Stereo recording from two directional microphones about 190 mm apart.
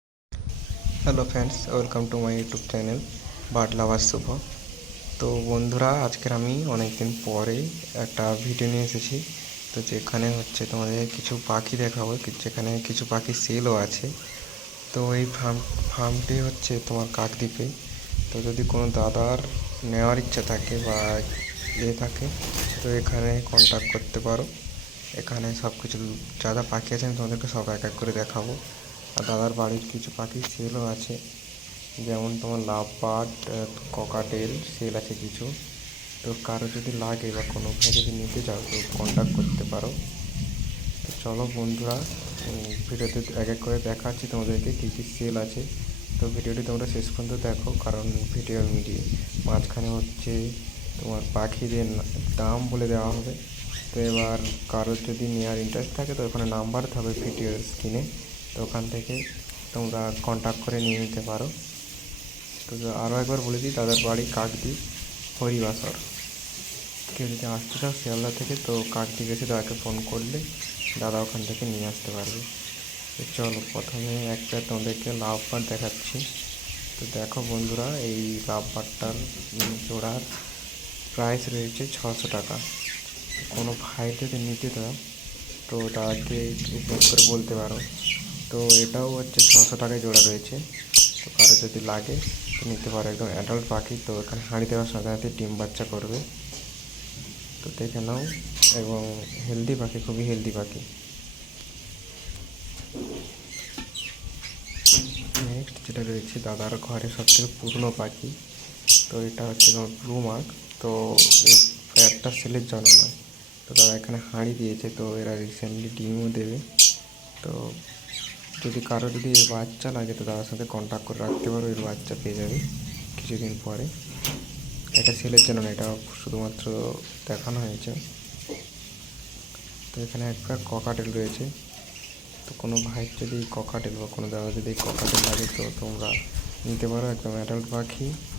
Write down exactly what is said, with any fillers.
Hello friends, welcome to my YouTube channel bird লাভার শুভ। তো বন্ধুরা, আজকের আমি অনেকদিন পরে একটা ভিডিও নিয়ে এসেছি। তো যেখানে হচ্ছে তোমাদের কিছু পাখি দেখাবো, যেখানে কিছু পাখি সেলও আছে। তো এই ফার্ম ফার্মটি হচ্ছে তোমার কাকদ্বীপে। তো যদি কোনো দাদার নেওয়ার ইচ্ছা থাকে বা ইয়ে থাকে তো এখানে কন্ট্যাক্ট করতে পারো। এখানে সব কিছু যা যা পাখি আছে আমি তোমাদেরকে সব এক এক করে দেখাবো। আর দাদার বাড়ির কিছু পাখি সেলও আছে, যেমন তোমার লাভ বার্ড, ককাটেল সেল আছে কিছু। তো কারো যদি লাগে বা কোনো ভাই যদি নিতে চাও তো কন্ট্যাক্ট করতে পারো। তো চলো বন্ধুরা, ভিডিওতে এক এক করে দেখাচ্ছি তোমাদেরকে কী কী সেল আছে। তো ভিডিওটি তোমরা শেষ পর্যন্ত দেখো, কারণ ভিডিওর মিডিয়ে মাঝখানে হচ্ছে তোমার পাখিদের দাম বলে দেওয়া হবে। তো এবার কারোর যদি নেওয়ার ইন্টারেস্ট থাকে তো ওখানে নাম্বার থাকবে ভিডিওর স্ক্রিনে, তো ওখান থেকে তোমরা কন্ট্যাক্ট করে নিয়ে নিতে পারো। তো আরও একবার বলে দিই, দাদার বাড়ি কাকদ্বীপ হরিবাসর। কেউ যদি আসতে চাও শিয়ালদা থেকে তো কাকদ্বীপ এসে দাদাকে ফোন করলে দাদা ওখান থেকে নিয়ে আসতে পারবে। তো চলো প্রথমে একটা তোমাদেরকে লাভ বার্ড দেখাচ্ছি। তো দেখো বন্ধুরা, এই লাভ বার্ডটার জোড়ার প্রাইস রয়েছে ছশো টাকা। কোনো ভাই যদি নিতে দাও তো দাদাকে ফোন করে বলতে পারো। তো এটাও হচ্ছে ছশো টাকায় জোড়া রয়েছে। তো কারো যদি লাগে তো নিতে পারো, একদম অ্যাডাল্ট পাখি। তো এখানে হাঁড়ি দেওয়ার সাথে সাথে ডিম বাচ্চা করবে। তো দেখে নাও, এবং হেলদি পাখি, খুবই হেলদি পাখি। নেক্সট যেটা রয়েছে দাদার ঘরে সবথেকে পুরনো পাখি, তো এটা হচ্ছে তোমার ব্লু মার্ক। তো একটা সেলের জন্য নয়, তো দাদা এখানে হাঁড়ি দিয়েছে। তো এরা রিসেন্টলি ডিমও দেবে। তো যদি কারো যদি এর বাচ্চা লাগে তো দাদার সাথে কন্ট্যাক্ট করে রাখতে পারো, এর বাচ্চা পেয়ে যাবে কিছুদিন পরে। এটা সেলের জন্য না, এটা শুধুমাত্র দেখানো হয়েছে। তো এখানে একটা ককাটেল রয়েছে। তো কোনো ভাই যদি ককাটেল বা কোনো দাদা যদি ককাটেল লাগে তো তোমরা নিতে পারো, একদম অ্যাডাল্ট পাখি,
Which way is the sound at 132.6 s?
Centre (ahead or behind).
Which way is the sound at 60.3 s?
5° right (ahead or behind).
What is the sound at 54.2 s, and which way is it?
Speech, 10° right (ahead or behind).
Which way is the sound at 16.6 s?
25° right (ahead or behind).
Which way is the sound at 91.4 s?
5° right (ahead or behind).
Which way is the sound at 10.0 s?
25° right (ahead or behind).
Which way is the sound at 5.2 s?
30° right (ahead or behind).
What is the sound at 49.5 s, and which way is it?
Speech, 10° right (ahead or behind).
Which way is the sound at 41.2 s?
10° right (ahead or behind).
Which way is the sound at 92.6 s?
Centre (ahead or behind).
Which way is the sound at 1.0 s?
20° right (ahead or behind).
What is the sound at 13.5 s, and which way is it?
Speech, 20° right (ahead or behind).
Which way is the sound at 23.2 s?
25° right (ahead or behind).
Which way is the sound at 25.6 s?
20° right (ahead or behind).